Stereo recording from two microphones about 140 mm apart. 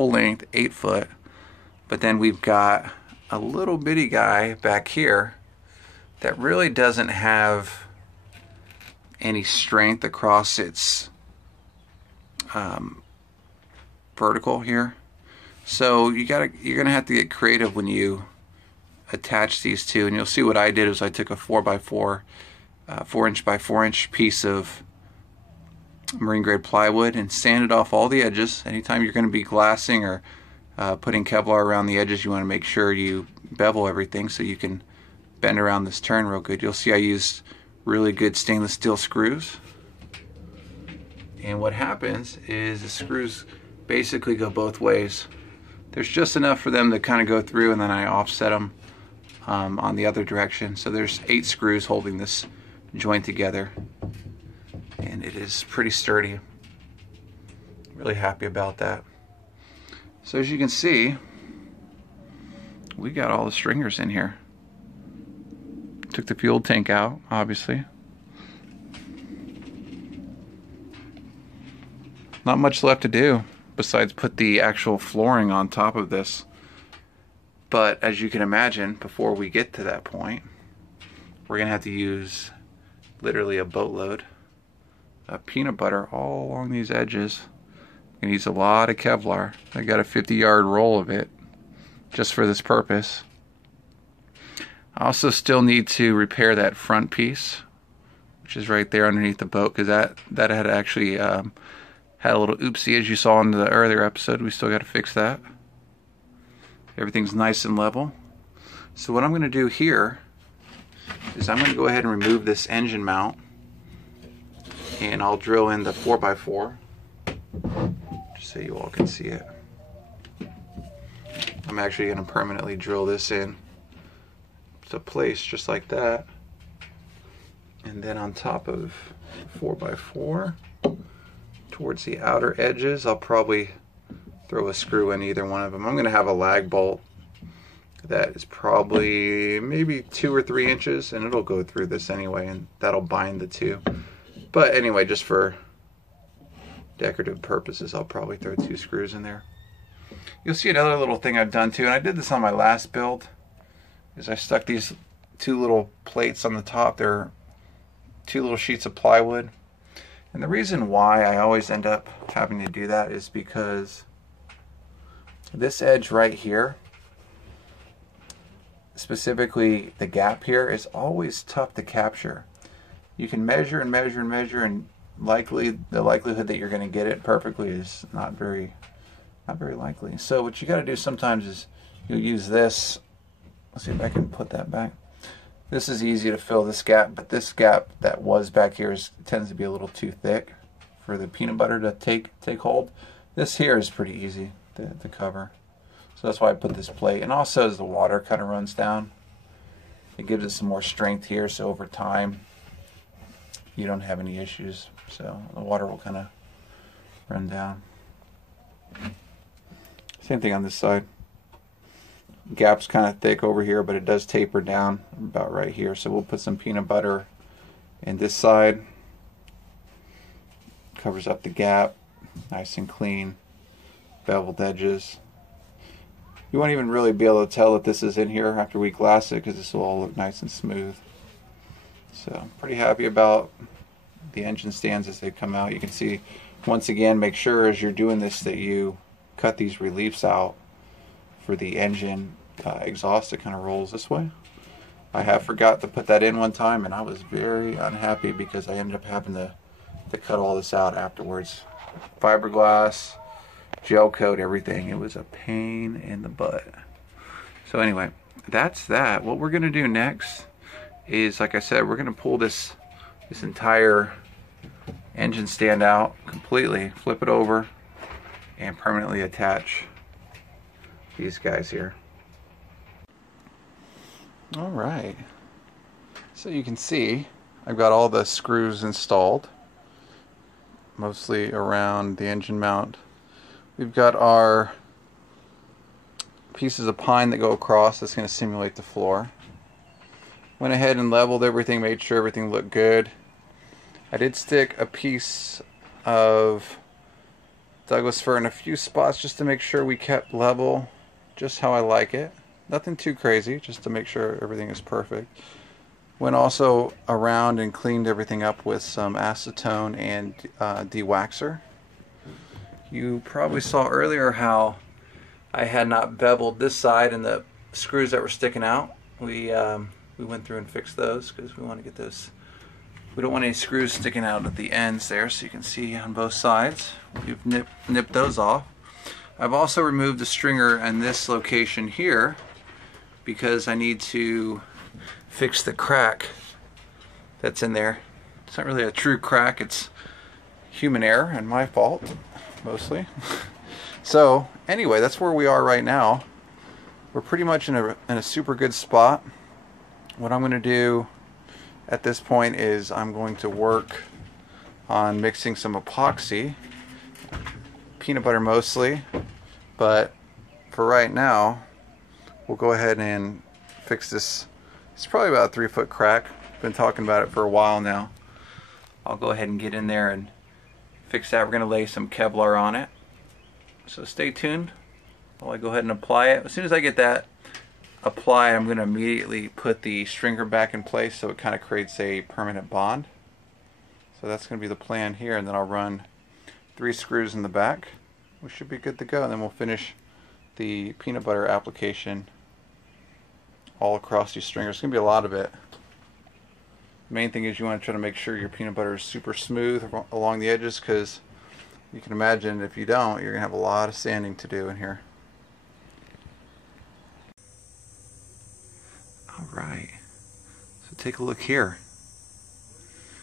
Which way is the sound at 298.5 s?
10° right (ahead or behind).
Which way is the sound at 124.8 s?
20° right (ahead or behind).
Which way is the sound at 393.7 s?
Centre (ahead or behind).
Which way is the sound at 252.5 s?
30° left (ahead or behind).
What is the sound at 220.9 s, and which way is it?
Speech, 55° left (ahead or behind).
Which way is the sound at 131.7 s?
20° right (ahead or behind).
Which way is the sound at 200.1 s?
30° left (ahead or behind).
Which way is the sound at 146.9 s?
20° right (ahead or behind).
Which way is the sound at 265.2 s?
5° right (ahead or behind).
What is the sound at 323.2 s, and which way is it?
Speech, 15° left (ahead or behind).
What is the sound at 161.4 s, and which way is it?
Speech, 25° left (ahead or behind).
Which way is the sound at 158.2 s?
10° right (ahead or behind).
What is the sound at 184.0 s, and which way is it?
Speech, 30° left (ahead or behind).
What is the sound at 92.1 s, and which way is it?
Speech, 25° right (ahead or behind).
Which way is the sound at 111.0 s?
20° right (ahead or behind).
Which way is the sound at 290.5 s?
15° right (ahead or behind).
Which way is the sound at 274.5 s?
5° right (ahead or behind).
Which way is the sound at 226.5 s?
50° left (ahead or behind).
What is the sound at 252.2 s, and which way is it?
Speech, 40° left (ahead or behind).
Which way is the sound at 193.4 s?
25° left (ahead or behind).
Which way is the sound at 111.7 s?
15° right (ahead or behind).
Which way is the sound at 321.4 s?
20° left (ahead or behind).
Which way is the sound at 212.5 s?
45° left (ahead or behind).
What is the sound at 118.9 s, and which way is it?
Speech, 20° right (ahead or behind).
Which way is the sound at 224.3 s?
45° left (ahead or behind).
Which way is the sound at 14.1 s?
20° right (ahead or behind).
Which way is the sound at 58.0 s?
20° right (ahead or behind).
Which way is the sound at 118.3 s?
20° right (ahead or behind).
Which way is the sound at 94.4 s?
15° right (ahead or behind).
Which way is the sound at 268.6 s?
10° right (ahead or behind).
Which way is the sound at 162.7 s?
25° left (ahead or behind).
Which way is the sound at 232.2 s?
50° left (ahead or behind).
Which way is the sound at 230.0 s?
55° left (ahead or behind).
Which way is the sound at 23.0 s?
20° right (ahead or behind).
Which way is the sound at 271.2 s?
20° right (ahead or behind).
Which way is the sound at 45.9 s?
15° right (ahead or behind).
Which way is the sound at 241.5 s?
50° left (ahead or behind).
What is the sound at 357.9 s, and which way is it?
Speech, 10° right (ahead or behind).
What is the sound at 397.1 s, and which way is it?
Speech, 10° left (ahead or behind).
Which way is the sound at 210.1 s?
45° left (ahead or behind).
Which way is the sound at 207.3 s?
25° left (ahead or behind).